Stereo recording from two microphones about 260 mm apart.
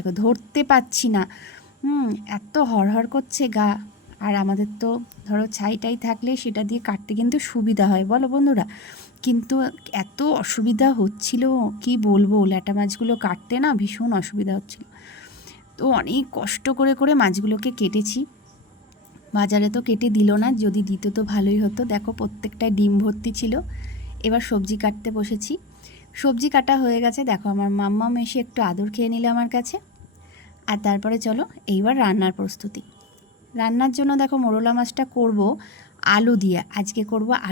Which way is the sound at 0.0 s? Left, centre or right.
Left.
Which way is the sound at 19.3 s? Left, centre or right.
Left.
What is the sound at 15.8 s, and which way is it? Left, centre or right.
A woman's voice, left.